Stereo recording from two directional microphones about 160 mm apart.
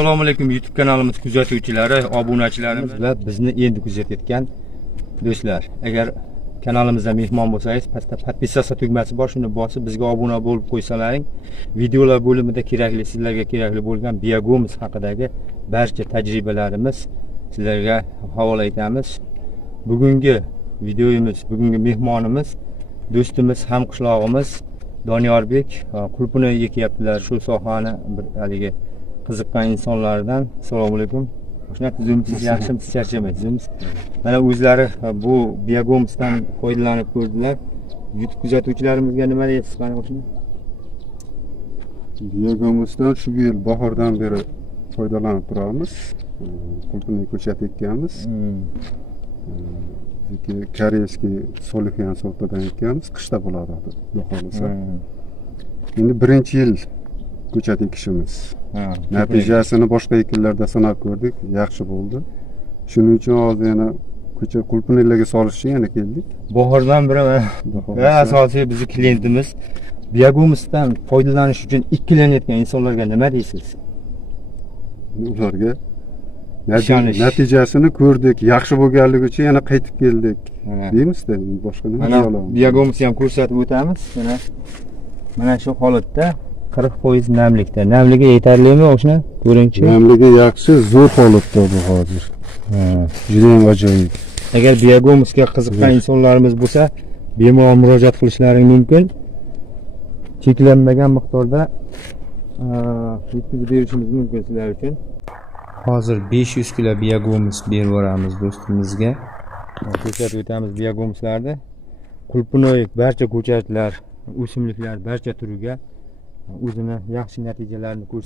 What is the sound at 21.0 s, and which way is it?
Speech, 5° right (ahead or behind).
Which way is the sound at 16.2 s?
10° right (ahead or behind).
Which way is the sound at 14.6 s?
10° right (ahead or behind).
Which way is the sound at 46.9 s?
Centre (ahead or behind).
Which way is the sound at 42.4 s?
20° right (ahead or behind).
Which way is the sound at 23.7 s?
5° right (ahead or behind).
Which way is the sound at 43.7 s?
Centre (ahead or behind).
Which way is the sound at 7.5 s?
5° right (ahead or behind).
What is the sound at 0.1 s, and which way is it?
Speech, 15° right (ahead or behind).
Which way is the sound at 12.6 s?
10° right (ahead or behind).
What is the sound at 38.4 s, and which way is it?
Speech, 45° right (ahead or behind).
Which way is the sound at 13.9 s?
25° right (ahead or behind).